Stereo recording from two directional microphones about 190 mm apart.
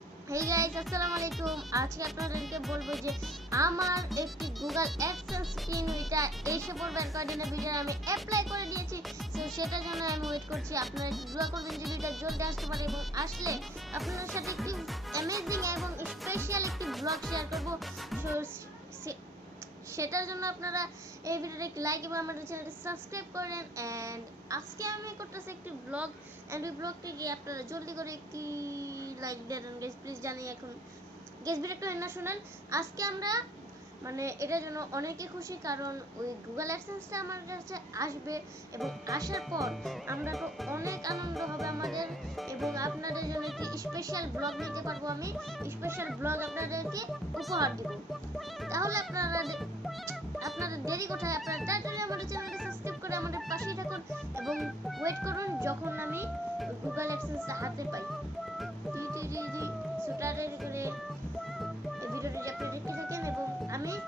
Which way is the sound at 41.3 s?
Centre (ahead or behind).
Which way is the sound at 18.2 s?
15° right (ahead or behind).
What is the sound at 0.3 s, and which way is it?
Speech, 15° right (ahead or behind).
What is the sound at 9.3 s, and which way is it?
Music, centre (ahead or behind).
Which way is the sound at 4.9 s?
15° right (ahead or behind).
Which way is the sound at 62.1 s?
15° right (ahead or behind).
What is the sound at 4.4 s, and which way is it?
Music, centre (ahead or behind).